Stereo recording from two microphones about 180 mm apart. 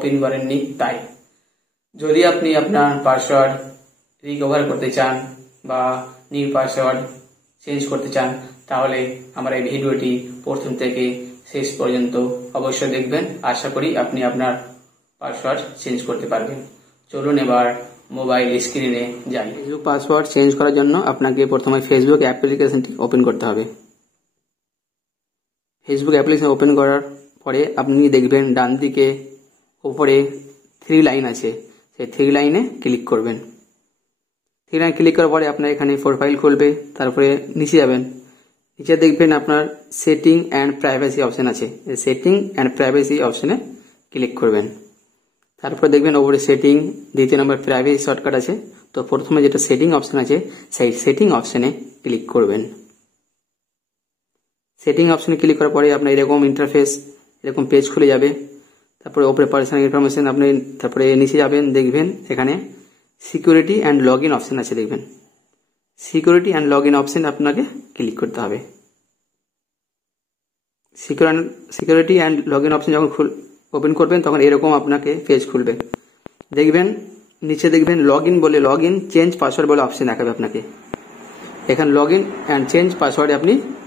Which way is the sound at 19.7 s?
25° left (ahead or behind).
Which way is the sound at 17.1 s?
5° left (ahead or behind).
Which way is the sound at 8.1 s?
Centre (ahead or behind).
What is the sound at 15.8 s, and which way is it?
A man's voice, 5° left (ahead or behind).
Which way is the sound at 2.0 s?
Centre (ahead or behind).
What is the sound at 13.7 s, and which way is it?
A man's voice, centre (ahead or behind).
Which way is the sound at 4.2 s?
Centre (ahead or behind).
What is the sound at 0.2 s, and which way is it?
A man's voice, centre (ahead or behind).